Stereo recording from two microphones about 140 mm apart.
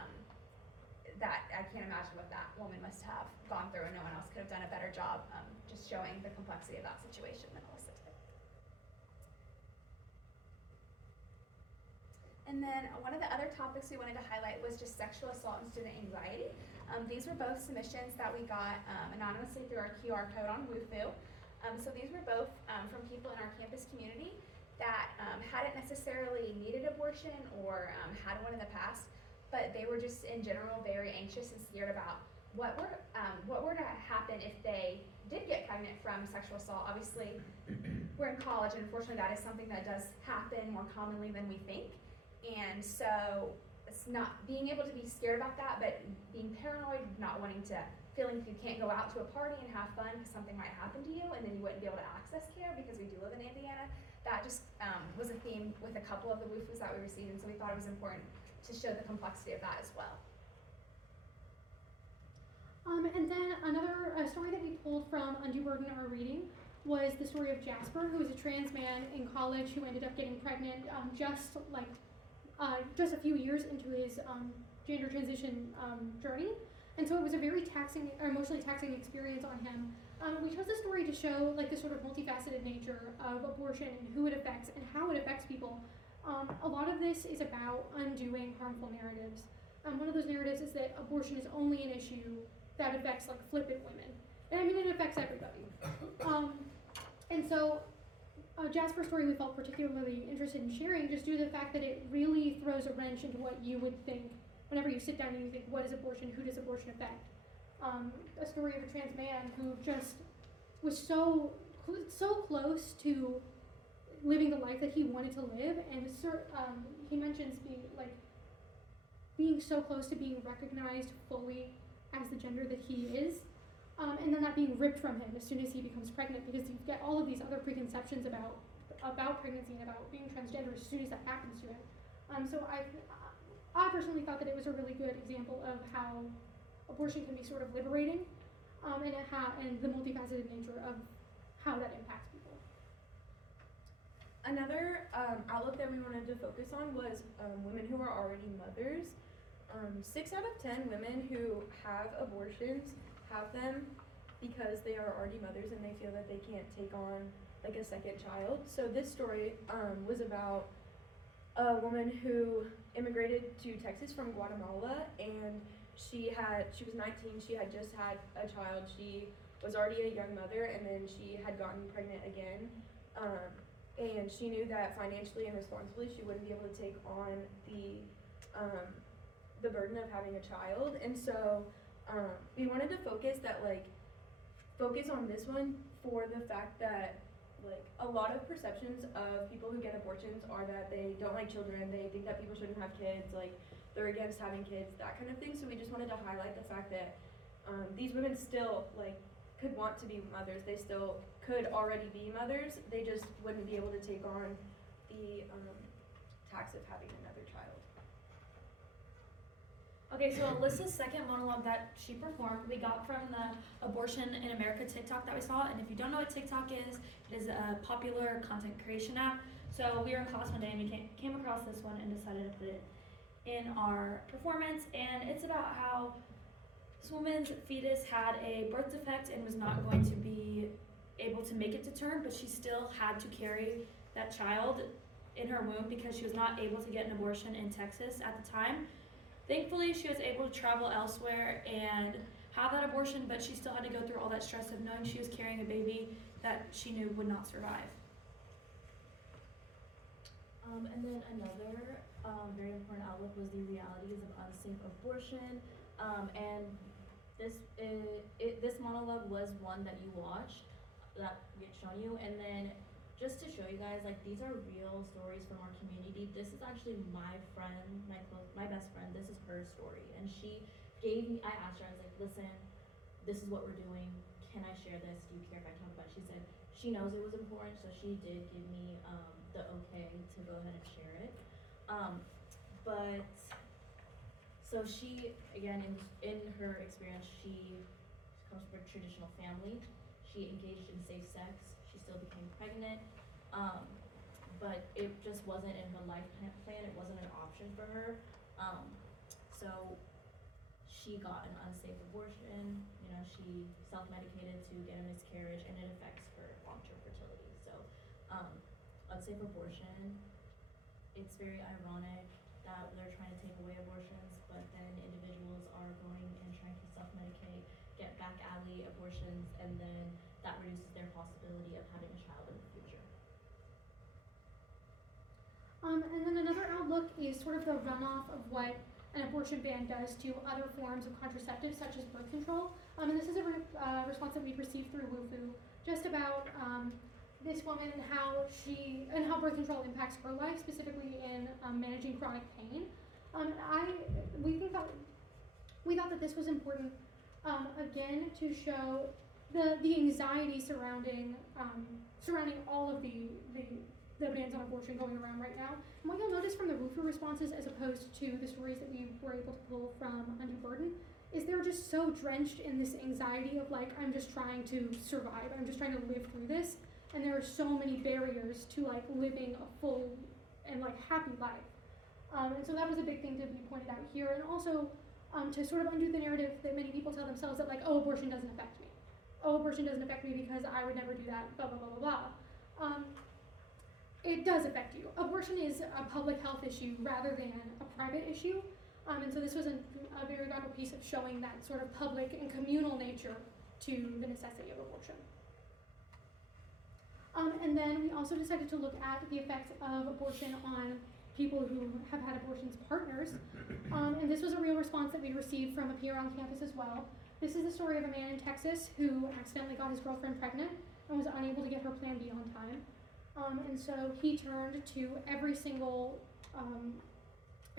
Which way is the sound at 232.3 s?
55° right (ahead or behind).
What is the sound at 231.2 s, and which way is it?
A woman's voice, 55° right (ahead or behind).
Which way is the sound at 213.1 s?
50° right (ahead or behind).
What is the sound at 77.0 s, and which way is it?
A woman's voice, 30° right (ahead or behind).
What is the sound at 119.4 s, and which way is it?
A woman's voice, 30° right (ahead or behind).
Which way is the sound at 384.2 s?
30° right (ahead or behind).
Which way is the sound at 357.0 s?
35° right (ahead or behind).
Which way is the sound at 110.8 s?
35° right (ahead or behind).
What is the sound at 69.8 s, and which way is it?
A woman's voice, 35° right (ahead or behind).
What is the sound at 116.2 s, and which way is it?
A woman's voice, 30° right (ahead or behind).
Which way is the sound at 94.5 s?
35° right (ahead or behind).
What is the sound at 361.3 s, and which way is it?
A woman's voice, 30° right (ahead or behind).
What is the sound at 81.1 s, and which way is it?
A woman's voice, 30° right (ahead or behind).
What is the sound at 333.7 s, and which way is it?
A woman's voice, 30° right (ahead or behind).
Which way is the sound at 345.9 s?
30° right (ahead or behind).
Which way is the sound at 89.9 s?
30° right (ahead or behind).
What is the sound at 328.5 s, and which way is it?
A woman's voice, 30° right (ahead or behind).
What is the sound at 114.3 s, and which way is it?
A woman's voice, 35° right (ahead or behind).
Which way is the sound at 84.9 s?
30° right (ahead or behind).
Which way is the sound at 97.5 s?
30° right (ahead or behind).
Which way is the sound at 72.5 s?
35° right (ahead or behind).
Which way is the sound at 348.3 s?
30° right (ahead or behind).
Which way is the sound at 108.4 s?
30° right (ahead or behind).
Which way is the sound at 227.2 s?
50° right (ahead or behind).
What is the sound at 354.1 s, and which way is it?
A woman's voice, 30° right (ahead or behind).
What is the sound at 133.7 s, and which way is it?
A woman's voice, 35° right (ahead or behind).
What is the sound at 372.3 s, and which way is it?
A woman's voice, 30° right (ahead or behind).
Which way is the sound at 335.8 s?
30° right (ahead or behind).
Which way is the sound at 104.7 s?
35° right (ahead or behind).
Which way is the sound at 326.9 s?
30° right (ahead or behind).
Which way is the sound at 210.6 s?
55° right (ahead or behind).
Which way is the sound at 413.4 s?
30° right (ahead or behind).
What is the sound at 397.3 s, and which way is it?
A woman's voice, 30° right (ahead or behind).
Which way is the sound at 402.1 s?
30° right (ahead or behind).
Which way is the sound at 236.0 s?
50° right (ahead or behind).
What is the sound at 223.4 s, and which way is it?
A woman's voice, 55° right (ahead or behind).